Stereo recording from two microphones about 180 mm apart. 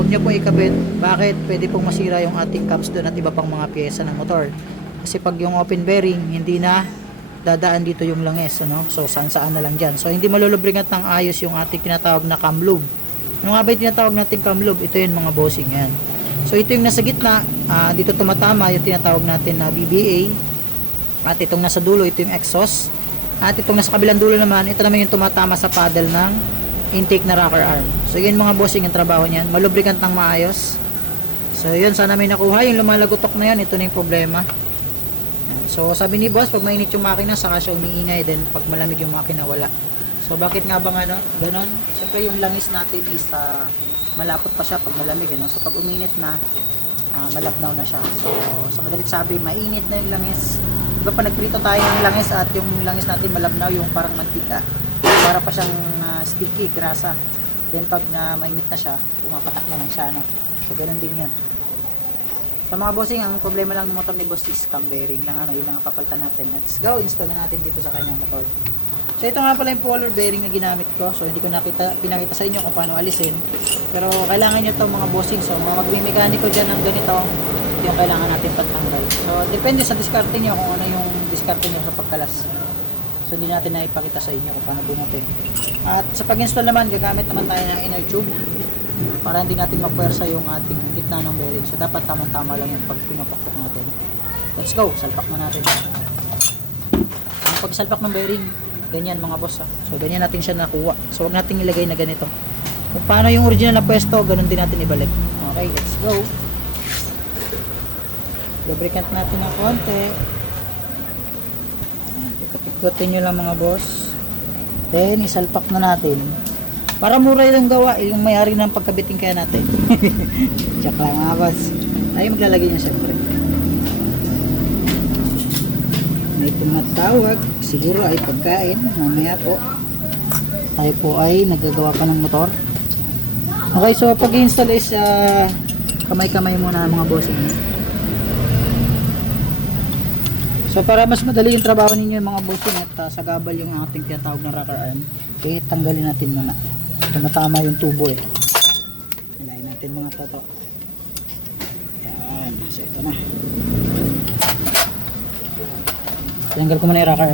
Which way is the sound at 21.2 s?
50° right (ahead or behind).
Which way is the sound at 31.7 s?
65° right (ahead or behind).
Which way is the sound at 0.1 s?
60° right (ahead or behind).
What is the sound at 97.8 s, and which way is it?
Speech, 30° right (ahead or behind).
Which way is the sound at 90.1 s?
20° right (ahead or behind).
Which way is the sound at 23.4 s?
50° right (ahead or behind).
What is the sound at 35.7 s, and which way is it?
Speech, 60° right (ahead or behind).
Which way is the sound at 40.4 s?
60° right (ahead or behind).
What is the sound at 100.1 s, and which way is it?
Speech, 50° right (ahead or behind).